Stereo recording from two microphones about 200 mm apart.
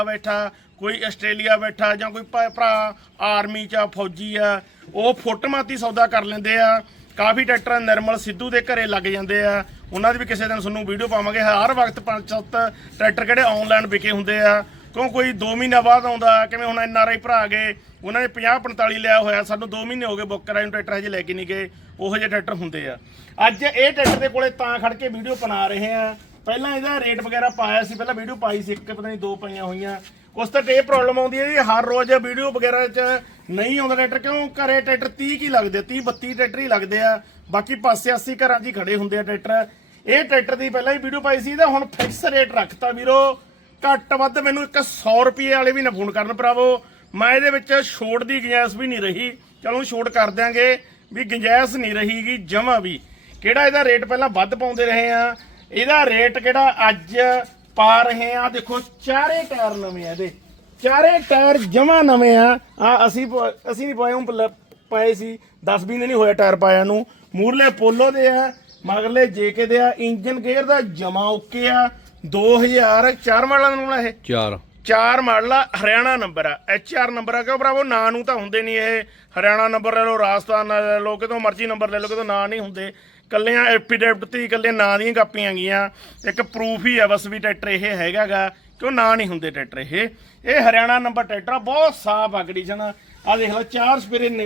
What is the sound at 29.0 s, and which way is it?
Speech, 5° right (ahead or behind).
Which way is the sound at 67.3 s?
45° right (ahead or behind).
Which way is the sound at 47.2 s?
10° right (ahead or behind).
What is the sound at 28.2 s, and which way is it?
A man's voice, 15° right (ahead or behind).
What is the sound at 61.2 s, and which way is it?
Speech, 45° right (ahead or behind).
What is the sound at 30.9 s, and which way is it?
A man's voice, 5° left (ahead or behind).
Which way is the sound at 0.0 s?
Centre (ahead or behind).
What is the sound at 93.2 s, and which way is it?
A man's voice, 30° right (ahead or behind).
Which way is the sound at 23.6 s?
Centre (ahead or behind).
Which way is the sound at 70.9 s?
20° right (ahead or behind).